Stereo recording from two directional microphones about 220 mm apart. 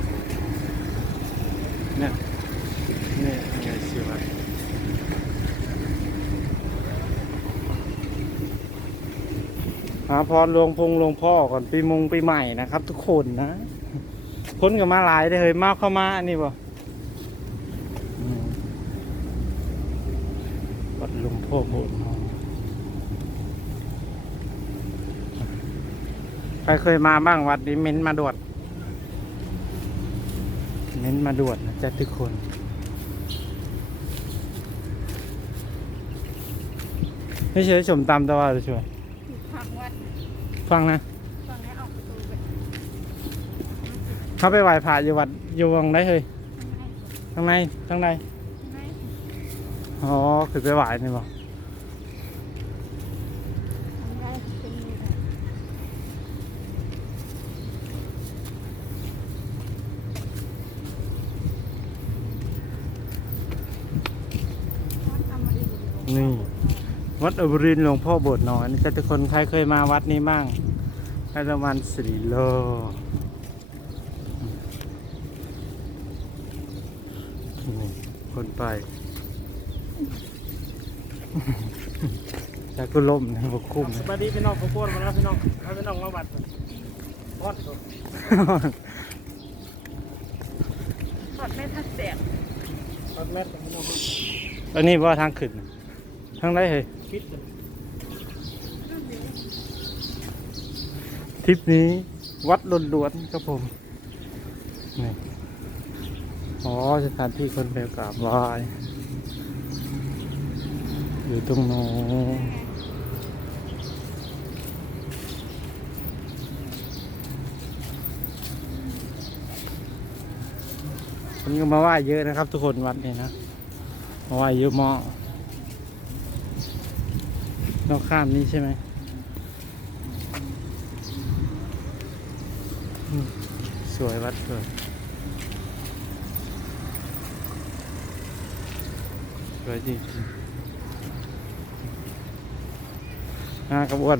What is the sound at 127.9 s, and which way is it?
Speech, 35° left (ahead or behind).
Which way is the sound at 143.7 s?
10° left (ahead or behind).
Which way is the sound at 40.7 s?
25° left (ahead or behind).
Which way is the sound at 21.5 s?
25° left (ahead or behind).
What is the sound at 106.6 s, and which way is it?
Speech, 15° left (ahead or behind).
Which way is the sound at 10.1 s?
15° left (ahead or behind).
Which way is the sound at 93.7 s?
5° left (ahead or behind).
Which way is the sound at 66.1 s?
25° left (ahead or behind).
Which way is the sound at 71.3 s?
10° left (ahead or behind).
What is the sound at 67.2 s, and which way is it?
Speech, 5° left (ahead or behind).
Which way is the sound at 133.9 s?
15° left (ahead or behind).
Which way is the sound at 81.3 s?
5° left (ahead or behind).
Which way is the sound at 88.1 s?
10° left (ahead or behind).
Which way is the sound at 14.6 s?
20° left (ahead or behind).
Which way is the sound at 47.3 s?
20° left (ahead or behind).